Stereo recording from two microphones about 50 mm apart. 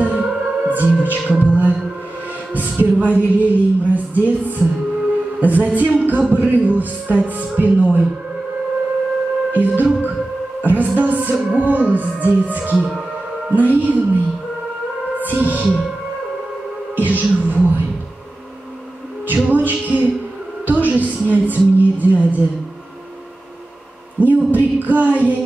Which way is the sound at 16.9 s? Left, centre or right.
Right.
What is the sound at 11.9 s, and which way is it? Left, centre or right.
Speech, right.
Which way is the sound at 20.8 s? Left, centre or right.
Right.